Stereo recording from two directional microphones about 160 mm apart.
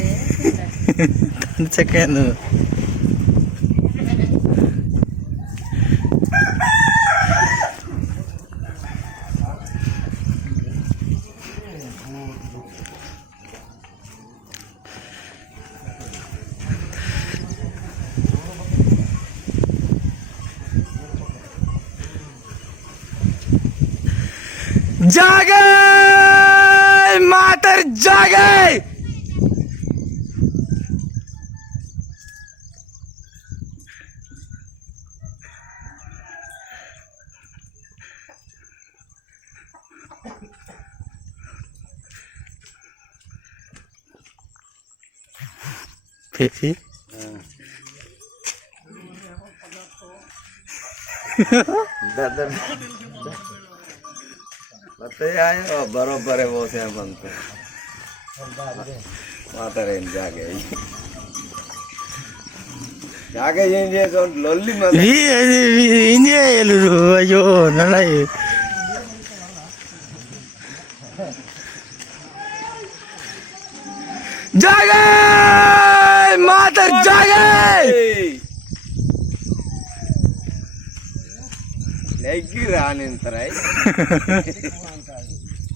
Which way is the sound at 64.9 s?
10° right (ahead or behind).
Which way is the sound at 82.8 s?
15° left (ahead or behind).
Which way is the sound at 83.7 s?
Centre (ahead or behind).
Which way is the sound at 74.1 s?
20° right (ahead or behind).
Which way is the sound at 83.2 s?
25° left (ahead or behind).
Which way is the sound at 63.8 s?
35° left (ahead or behind).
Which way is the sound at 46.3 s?
20° right (ahead or behind).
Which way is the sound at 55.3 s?
35° left (ahead or behind).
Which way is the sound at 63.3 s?
30° left (ahead or behind).